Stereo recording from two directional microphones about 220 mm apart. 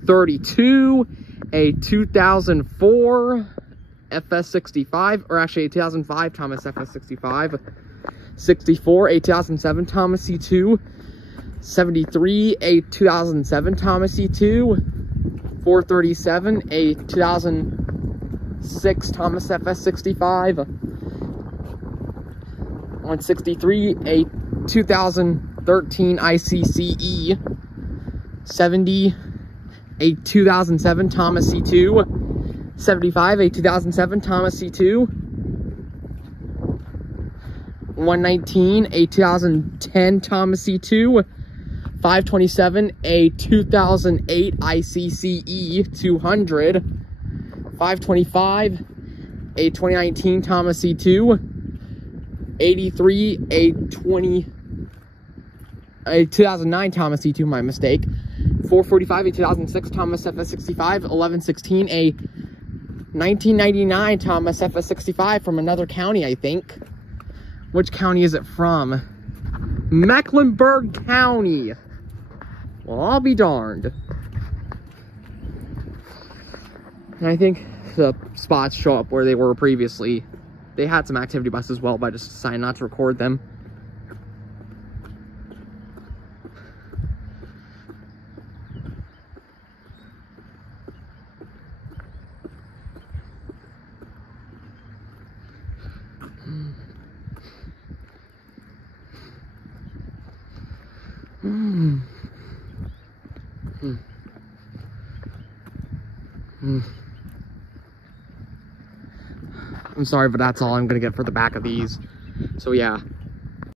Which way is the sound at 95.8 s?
Centre (ahead or behind).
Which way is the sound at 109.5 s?
20° left (ahead or behind).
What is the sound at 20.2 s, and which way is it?
Boat, centre (ahead or behind).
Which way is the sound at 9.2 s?
10° left (ahead or behind).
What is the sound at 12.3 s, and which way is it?
Speech, 60° left (ahead or behind).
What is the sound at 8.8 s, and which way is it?
Speech, 25° left (ahead or behind).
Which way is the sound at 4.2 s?
Centre (ahead or behind).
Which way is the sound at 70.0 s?
5° left (ahead or behind).